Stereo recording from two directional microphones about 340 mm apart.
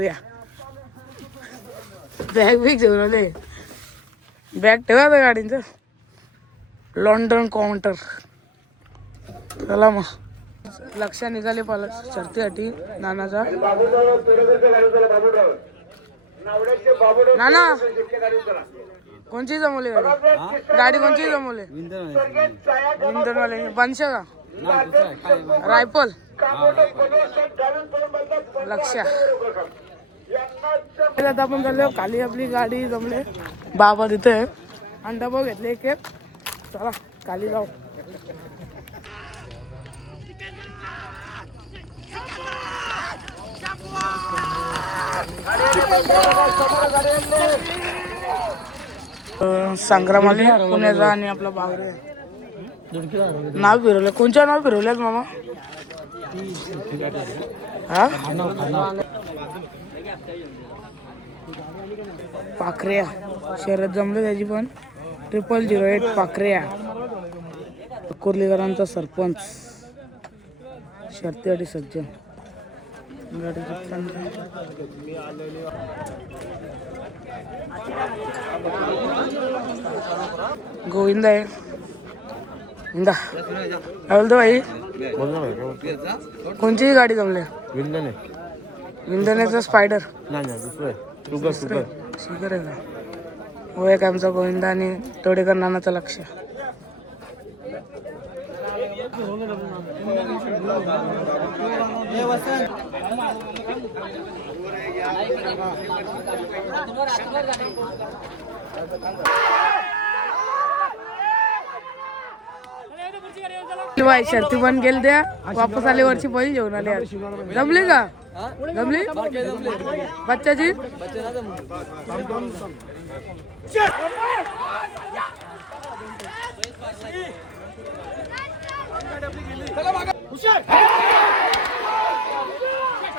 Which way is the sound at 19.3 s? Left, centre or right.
Centre.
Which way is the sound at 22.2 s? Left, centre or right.
Right.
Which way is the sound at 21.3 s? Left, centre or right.
Centre.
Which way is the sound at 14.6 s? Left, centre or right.
Right.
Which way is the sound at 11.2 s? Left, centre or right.
Centre.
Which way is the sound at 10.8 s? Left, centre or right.
Centre.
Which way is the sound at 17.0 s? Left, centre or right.
Right.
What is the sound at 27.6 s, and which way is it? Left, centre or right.
A man's voice, right.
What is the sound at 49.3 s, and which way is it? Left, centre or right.
Speech, centre.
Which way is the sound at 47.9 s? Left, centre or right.
Centre.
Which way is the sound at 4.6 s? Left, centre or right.
Centre.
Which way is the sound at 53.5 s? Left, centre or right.
Centre.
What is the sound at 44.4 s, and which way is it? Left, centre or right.
Livestock, centre.